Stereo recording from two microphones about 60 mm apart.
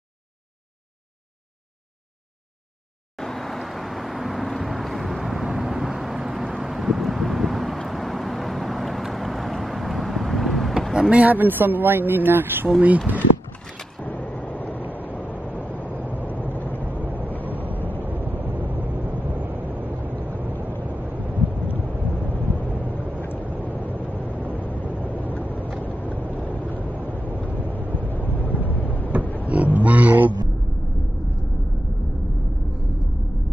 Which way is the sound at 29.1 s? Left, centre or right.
Right.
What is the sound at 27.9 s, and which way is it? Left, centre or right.
Vehicle, left.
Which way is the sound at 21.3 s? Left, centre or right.
Right.